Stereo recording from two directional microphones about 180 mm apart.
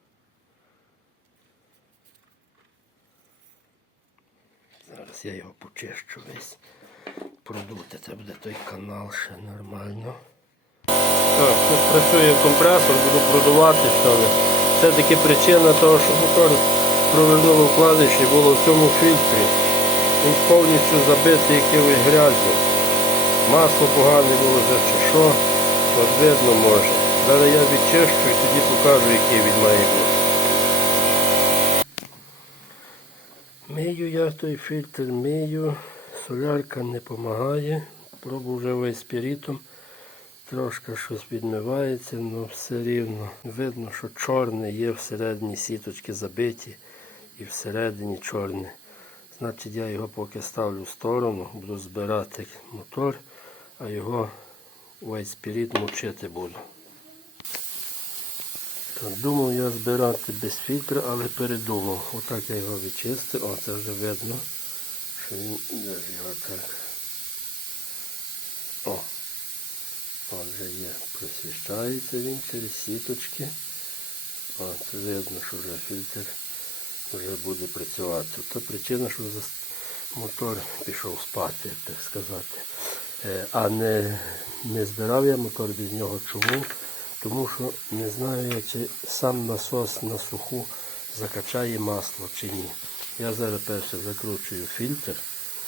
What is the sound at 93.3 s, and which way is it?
Speech, centre (ahead or behind).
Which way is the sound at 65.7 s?
30° left (ahead or behind).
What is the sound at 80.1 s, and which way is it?
Speech, 10° left (ahead or behind).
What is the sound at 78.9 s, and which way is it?
Speech, centre (ahead or behind).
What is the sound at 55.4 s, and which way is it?
Speech, 5° left (ahead or behind).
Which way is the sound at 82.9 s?
Centre (ahead or behind).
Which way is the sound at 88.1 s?
15° right (ahead or behind).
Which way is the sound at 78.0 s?
15° left (ahead or behind).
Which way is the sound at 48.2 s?
5° left (ahead or behind).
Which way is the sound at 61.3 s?
5° left (ahead or behind).